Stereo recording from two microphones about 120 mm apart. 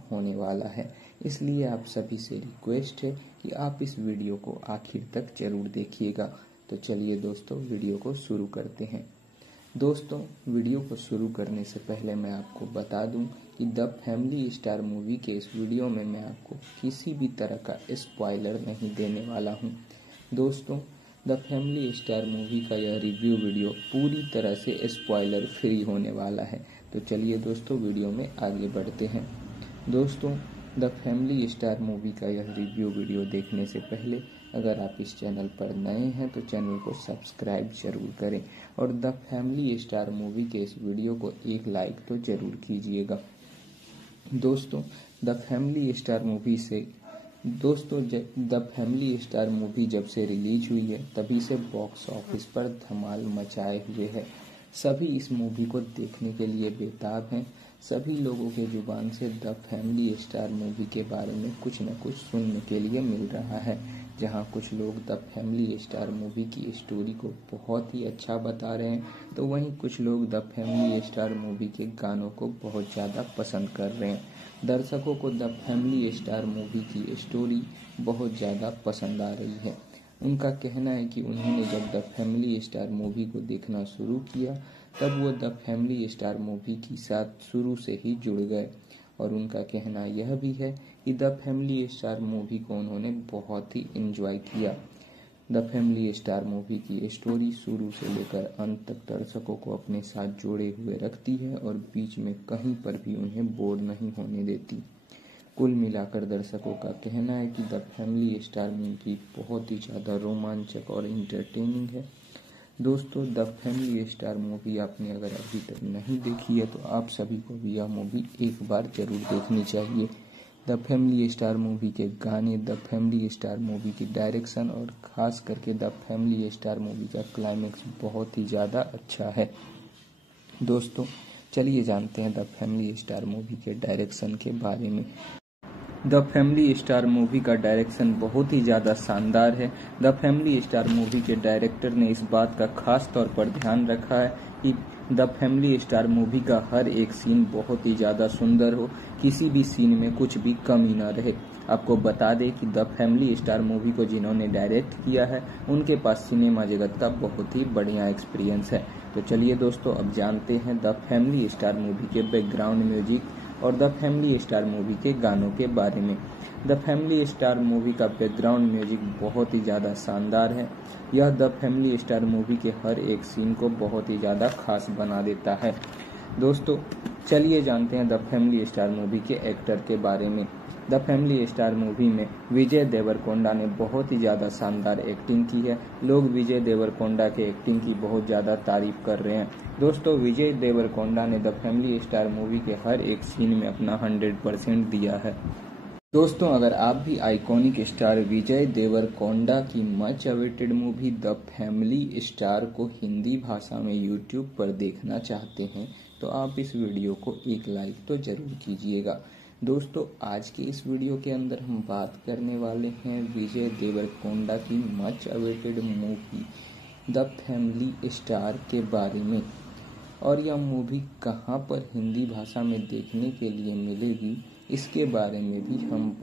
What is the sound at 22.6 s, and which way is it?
Speech, 40° right (ahead or behind).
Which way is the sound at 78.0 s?
35° right (ahead or behind).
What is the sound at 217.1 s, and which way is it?
Speech, 35° right (ahead or behind).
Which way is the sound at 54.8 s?
30° right (ahead or behind).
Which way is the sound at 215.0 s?
35° right (ahead or behind).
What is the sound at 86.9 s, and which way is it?
Speech, 30° right (ahead or behind).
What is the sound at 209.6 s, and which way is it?
Speech, 25° right (ahead or behind).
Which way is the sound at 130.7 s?
30° right (ahead or behind).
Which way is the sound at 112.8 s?
25° right (ahead or behind).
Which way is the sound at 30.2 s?
30° right (ahead or behind).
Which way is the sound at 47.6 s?
40° right (ahead or behind).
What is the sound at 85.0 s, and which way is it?
Speech, 40° right (ahead or behind).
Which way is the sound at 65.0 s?
35° right (ahead or behind).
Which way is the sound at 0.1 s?
35° right (ahead or behind).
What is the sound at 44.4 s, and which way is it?
Speech, 40° right (ahead or behind).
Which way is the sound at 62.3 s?
30° right (ahead or behind).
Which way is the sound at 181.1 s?
25° right (ahead or behind).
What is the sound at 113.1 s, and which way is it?
A man's voice, 30° right (ahead or behind).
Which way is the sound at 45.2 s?
30° right (ahead or behind).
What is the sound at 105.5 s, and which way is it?
A man's voice, 25° right (ahead or behind).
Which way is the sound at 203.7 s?
25° right (ahead or behind).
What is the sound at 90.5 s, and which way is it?
A man's voice, 30° right (ahead or behind).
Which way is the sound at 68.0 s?
40° right (ahead or behind).